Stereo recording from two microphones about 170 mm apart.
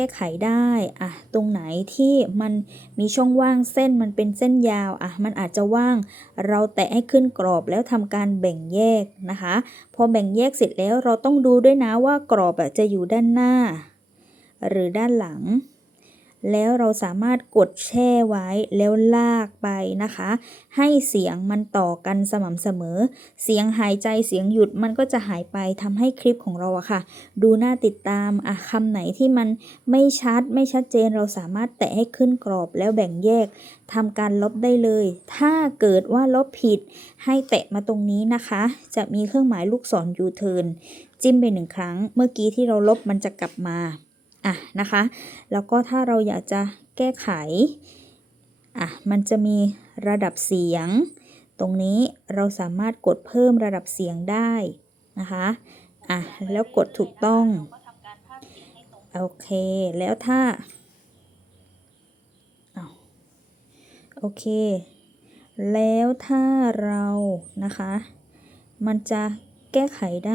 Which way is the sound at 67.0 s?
25° right (ahead or behind).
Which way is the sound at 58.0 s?
5° left (ahead or behind).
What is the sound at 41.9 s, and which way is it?
A woman's voice, 20° right (ahead or behind).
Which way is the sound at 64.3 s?
5° right (ahead or behind).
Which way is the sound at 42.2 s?
5° right (ahead or behind).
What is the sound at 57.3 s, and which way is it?
Speech, 25° right (ahead or behind).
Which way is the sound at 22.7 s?
30° right (ahead or behind).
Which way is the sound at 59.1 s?
10° right (ahead or behind).